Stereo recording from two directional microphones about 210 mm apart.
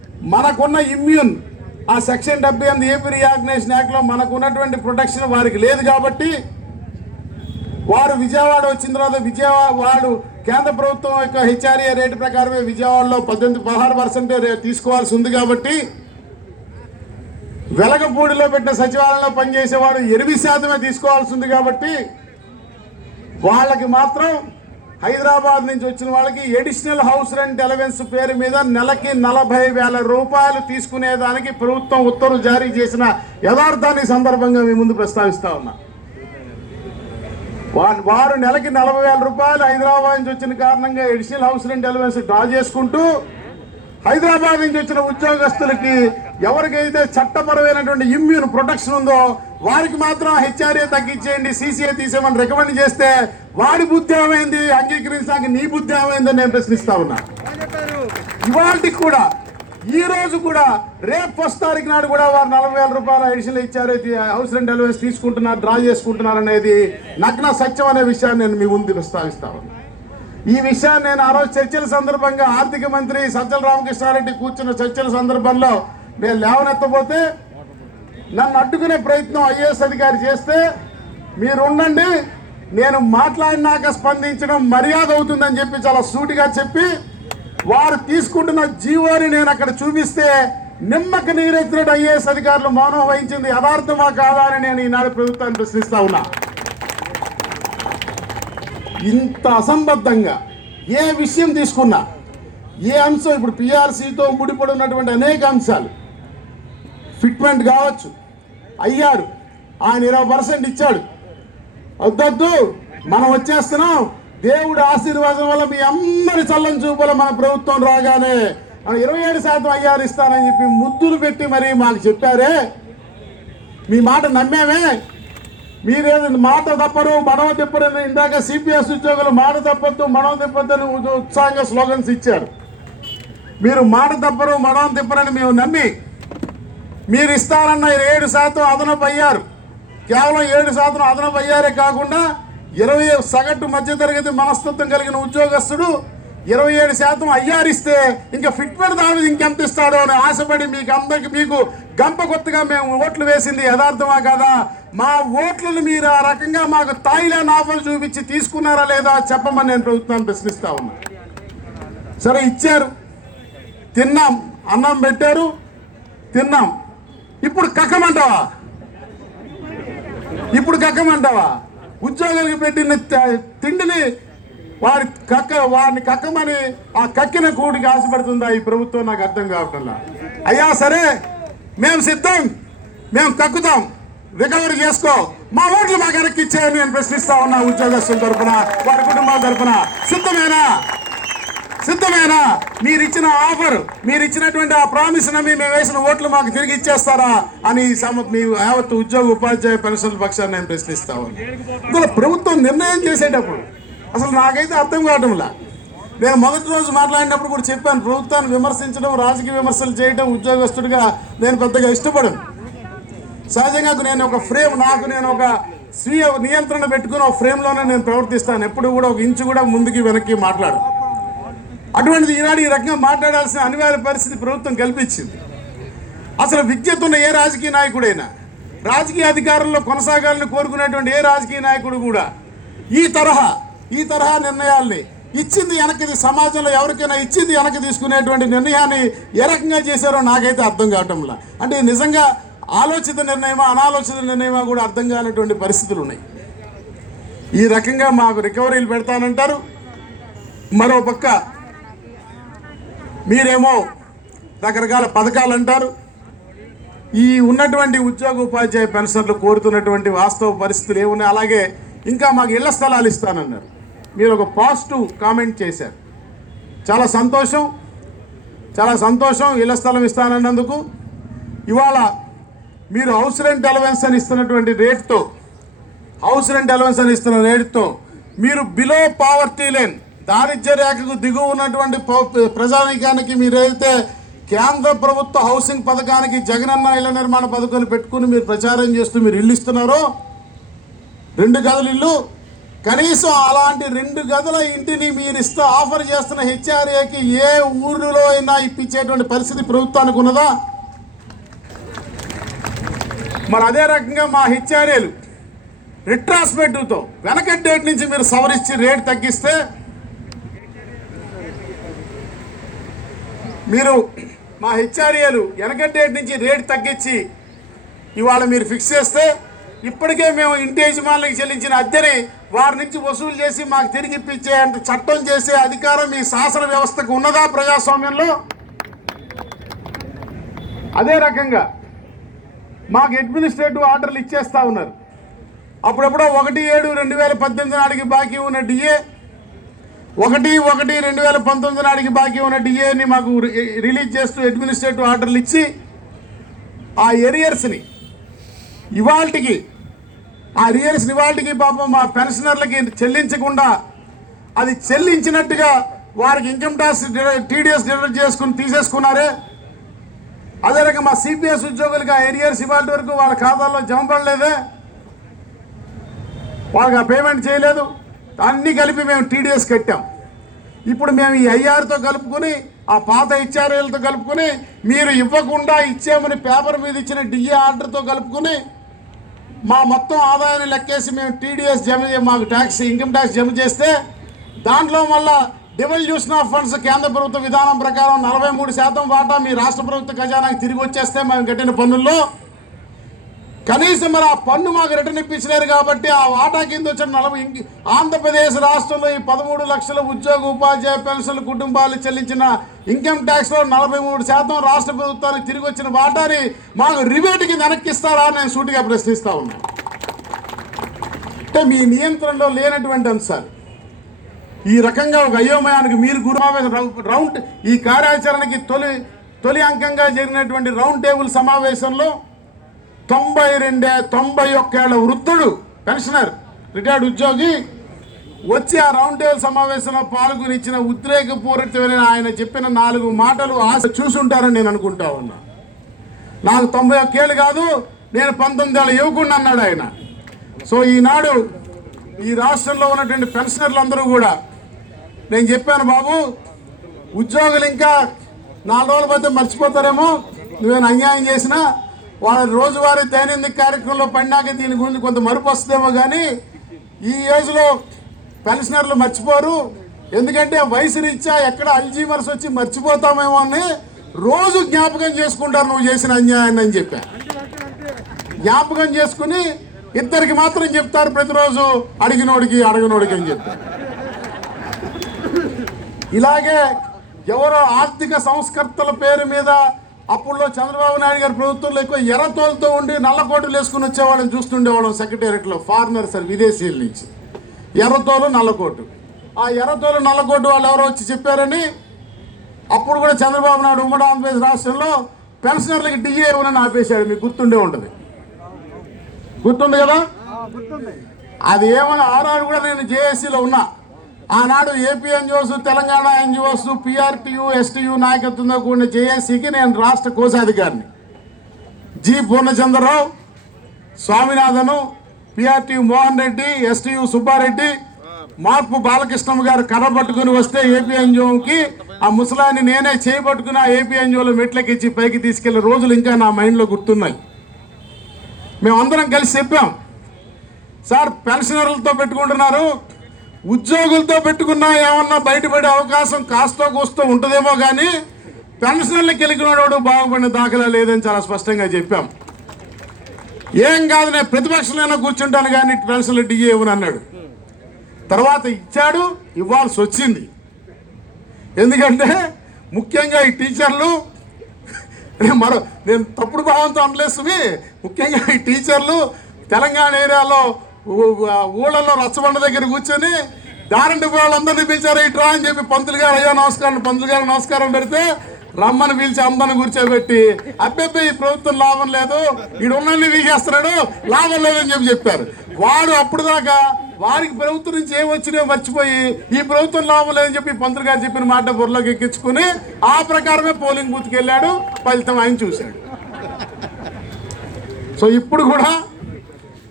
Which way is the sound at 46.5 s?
15° left (ahead or behind).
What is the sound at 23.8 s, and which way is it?
A man's voice, 20° left (ahead or behind).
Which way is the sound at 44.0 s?
15° left (ahead or behind).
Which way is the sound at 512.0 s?
20° left (ahead or behind).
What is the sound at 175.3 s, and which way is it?
A man's voice, 20° left (ahead or behind).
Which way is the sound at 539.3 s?
20° left (ahead or behind).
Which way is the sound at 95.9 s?
25° left (ahead or behind).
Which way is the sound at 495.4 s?
25° left (ahead or behind).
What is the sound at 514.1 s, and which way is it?
A man's voice, 25° left (ahead or behind).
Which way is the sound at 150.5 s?
10° left (ahead or behind).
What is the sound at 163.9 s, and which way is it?
A man's voice, 10° left (ahead or behind).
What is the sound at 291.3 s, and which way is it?
A man's voice, 25° left (ahead or behind).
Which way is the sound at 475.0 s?
30° right (ahead or behind).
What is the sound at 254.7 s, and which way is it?
A man's voice, 10° left (ahead or behind).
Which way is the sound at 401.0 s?
25° left (ahead or behind).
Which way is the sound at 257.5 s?
10° left (ahead or behind).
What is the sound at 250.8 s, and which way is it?
A man's voice, 10° left (ahead or behind).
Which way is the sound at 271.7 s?
10° left (ahead or behind).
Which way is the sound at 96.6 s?
45° left (ahead or behind).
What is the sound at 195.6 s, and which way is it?
A man's voice, 5° left (ahead or behind).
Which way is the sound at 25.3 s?
30° left (ahead or behind).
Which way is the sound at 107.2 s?
30° left (ahead or behind).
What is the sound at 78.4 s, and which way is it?
A man's voice, 15° left (ahead or behind).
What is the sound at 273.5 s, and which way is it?
A man's voice, 10° left (ahead or behind).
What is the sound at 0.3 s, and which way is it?
A man's voice, 25° left (ahead or behind).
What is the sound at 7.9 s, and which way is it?
A man's voice, 25° left (ahead or behind).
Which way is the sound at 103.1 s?
30° left (ahead or behind).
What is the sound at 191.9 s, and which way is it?
A man's voice, 10° left (ahead or behind).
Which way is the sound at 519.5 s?
10° left (ahead or behind).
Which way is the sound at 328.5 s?
45° right (ahead or behind).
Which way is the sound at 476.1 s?
25° left (ahead or behind).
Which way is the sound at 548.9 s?
20° left (ahead or behind).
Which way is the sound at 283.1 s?
25° left (ahead or behind).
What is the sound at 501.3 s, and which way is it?
A man's voice, 20° left (ahead or behind).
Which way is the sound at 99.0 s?
25° left (ahead or behind).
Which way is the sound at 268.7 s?
25° left (ahead or behind).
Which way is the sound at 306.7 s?
10° left (ahead or behind).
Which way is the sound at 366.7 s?
10° left (ahead or behind).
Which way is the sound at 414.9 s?
25° left (ahead or behind).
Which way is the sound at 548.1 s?
10° left (ahead or behind).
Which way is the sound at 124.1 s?
20° left (ahead or behind).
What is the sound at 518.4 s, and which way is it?
A man's voice, 25° left (ahead or behind).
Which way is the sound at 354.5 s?
10° left (ahead or behind).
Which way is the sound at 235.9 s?
25° left (ahead or behind).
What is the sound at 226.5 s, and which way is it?
A man's voice, 10° left (ahead or behind).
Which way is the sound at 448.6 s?
25° left (ahead or behind).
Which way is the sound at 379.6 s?
25° left (ahead or behind).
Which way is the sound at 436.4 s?
20° left (ahead or behind).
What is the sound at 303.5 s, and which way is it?
A man's voice, 10° left (ahead or behind).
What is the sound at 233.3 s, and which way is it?
A man's voice, 25° left (ahead or behind).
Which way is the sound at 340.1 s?
10° left (ahead or behind).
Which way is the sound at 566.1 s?
20° left (ahead or behind).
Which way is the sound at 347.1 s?
10° left (ahead or behind).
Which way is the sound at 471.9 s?
25° left (ahead or behind).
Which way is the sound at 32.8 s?
10° left (ahead or behind).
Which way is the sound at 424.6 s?
20° left (ahead or behind).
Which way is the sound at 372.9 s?
20° left (ahead or behind).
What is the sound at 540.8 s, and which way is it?
A man's voice, 10° left (ahead or behind).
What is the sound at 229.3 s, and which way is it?
A man's voice, 15° left (ahead or behind).